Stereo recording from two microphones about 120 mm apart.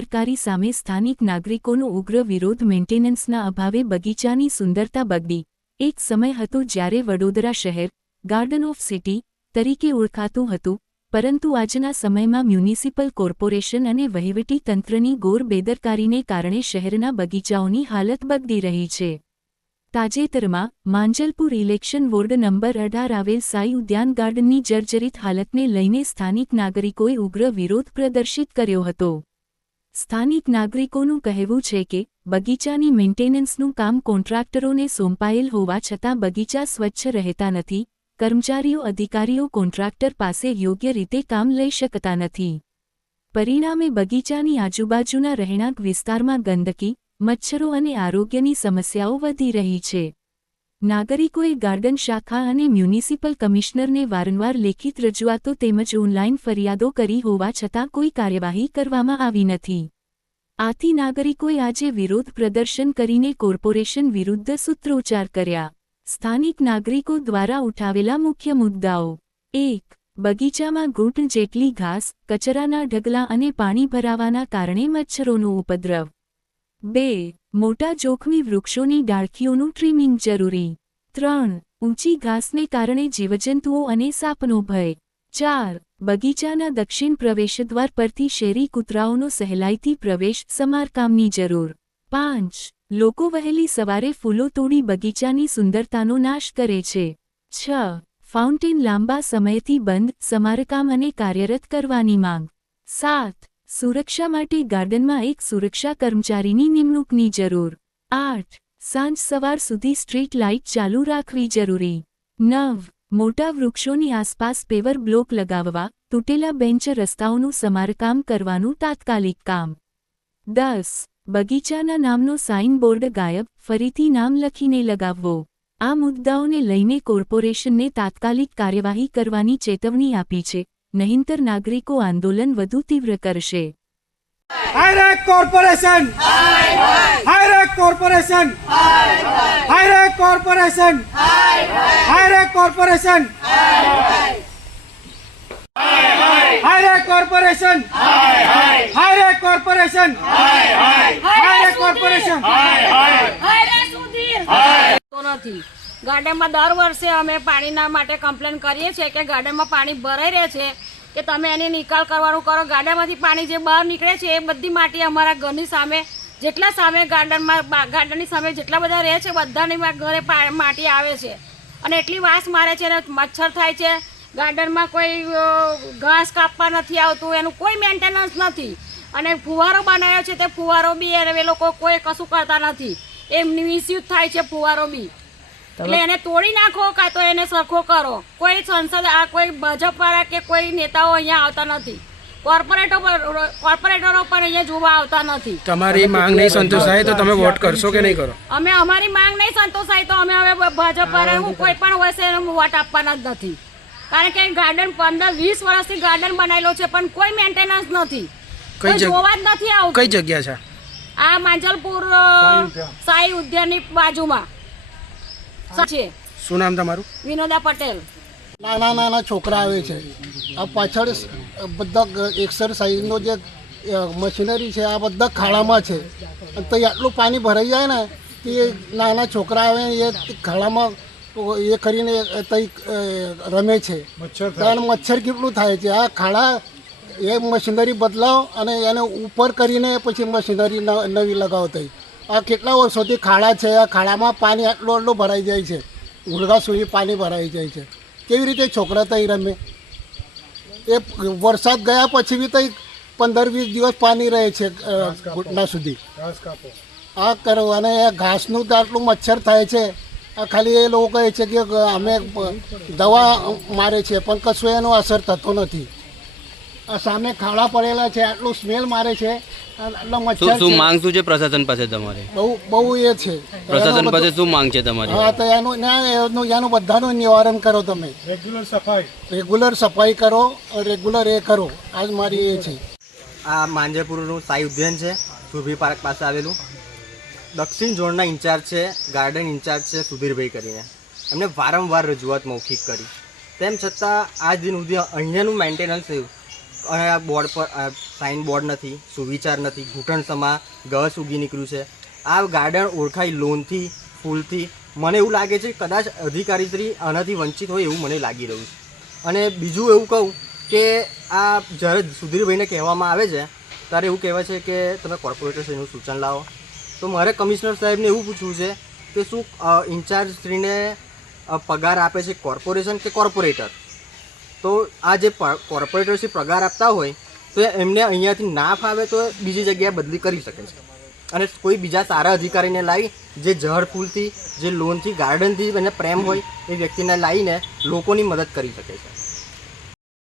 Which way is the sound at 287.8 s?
45° right (ahead or behind).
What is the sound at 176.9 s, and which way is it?
Speech, 50° right (ahead or behind).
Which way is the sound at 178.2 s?
50° right (ahead or behind).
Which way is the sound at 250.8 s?
50° right (ahead or behind).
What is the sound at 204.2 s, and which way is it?
A woman's voice, 35° right (ahead or behind).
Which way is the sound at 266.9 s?
60° right (ahead or behind).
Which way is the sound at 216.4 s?
30° right (ahead or behind).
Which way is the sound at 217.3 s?
50° right (ahead or behind).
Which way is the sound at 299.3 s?
55° right (ahead or behind).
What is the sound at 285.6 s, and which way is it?
Speech, 40° right (ahead or behind).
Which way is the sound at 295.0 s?
50° right (ahead or behind).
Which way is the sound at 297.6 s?
35° right (ahead or behind).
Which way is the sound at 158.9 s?
45° right (ahead or behind).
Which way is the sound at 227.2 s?
50° right (ahead or behind).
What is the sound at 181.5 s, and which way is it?
A woman's voice, 40° right (ahead or behind).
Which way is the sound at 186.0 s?
40° right (ahead or behind).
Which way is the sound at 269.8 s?
45° right (ahead or behind).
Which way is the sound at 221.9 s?
55° right (ahead or behind).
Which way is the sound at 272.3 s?
50° right (ahead or behind).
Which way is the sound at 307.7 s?
60° right (ahead or behind).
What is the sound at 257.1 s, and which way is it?
A man's voice, 50° right (ahead or behind).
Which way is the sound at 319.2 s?
45° right (ahead or behind).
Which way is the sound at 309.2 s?
40° right (ahead or behind).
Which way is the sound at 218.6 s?
55° right (ahead or behind).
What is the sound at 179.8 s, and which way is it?
Speech, 50° right (ahead or behind).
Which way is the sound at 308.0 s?
50° right (ahead or behind).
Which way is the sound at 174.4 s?
35° right (ahead or behind).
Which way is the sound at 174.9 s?
5° right (ahead or behind).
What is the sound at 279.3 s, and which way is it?
Speech, 50° right (ahead or behind).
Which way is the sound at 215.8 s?
55° right (ahead or behind).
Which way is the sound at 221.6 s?
35° right (ahead or behind).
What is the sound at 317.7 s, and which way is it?
Speech, 45° right (ahead or behind).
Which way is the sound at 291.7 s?
60° right (ahead or behind).